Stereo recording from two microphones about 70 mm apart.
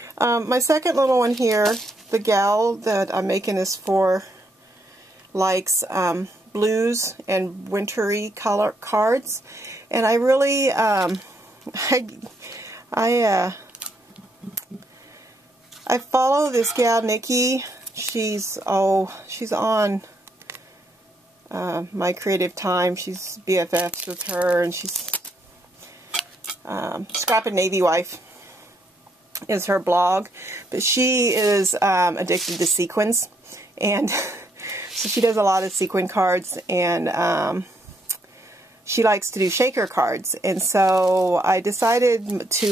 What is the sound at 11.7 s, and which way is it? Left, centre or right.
Speech, right.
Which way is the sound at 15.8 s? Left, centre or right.
Right.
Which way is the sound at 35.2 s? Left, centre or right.
Right.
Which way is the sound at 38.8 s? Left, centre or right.
Right.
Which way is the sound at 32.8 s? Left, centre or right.
Right.